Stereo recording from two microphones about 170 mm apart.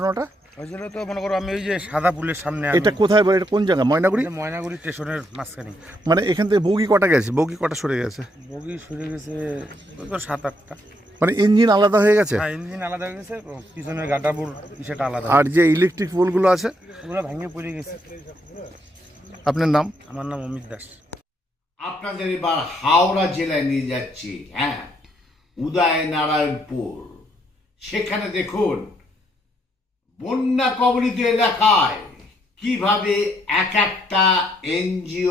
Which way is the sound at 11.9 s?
10° right (ahead or behind).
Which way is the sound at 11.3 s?
25° right (ahead or behind).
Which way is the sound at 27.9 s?
Centre (ahead or behind).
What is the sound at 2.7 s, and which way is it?
A man's voice, 25° right (ahead or behind).